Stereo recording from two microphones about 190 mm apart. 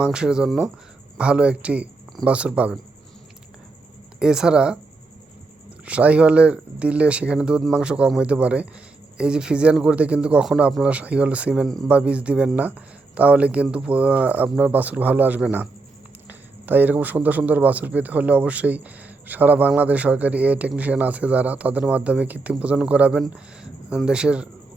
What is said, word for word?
মাংসের জন্য ভালো একটি বাছুর পাবেন। এছাড়া শাহিওয়ালের দিলে সেখানে দুধ মাংস কম হইতে পারে। এই যে ফিজিয়ান করতে কিন্তু কখনো আপনারা শাহিওয়াল সিমেন্ট বা বীজ দিবেন না, তাহলে কিন্তু আপনার বাছুর ভালো আসবে না। তাই এরকম সুন্দর সুন্দর বাছুর পেতে হলে অবশ্যই সারা বাংলাদেশ সরকারি এ টেকনিশিয়ান আছে যারা, তাদের মাধ্যমে কৃত্রিম প্রজনন করাবেন। দেশের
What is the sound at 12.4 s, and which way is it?
Speech, 10° right (ahead or behind).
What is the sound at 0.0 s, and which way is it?
Speech, 5° right (ahead or behind).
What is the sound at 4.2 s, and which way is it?
Speech, 5° right (ahead or behind).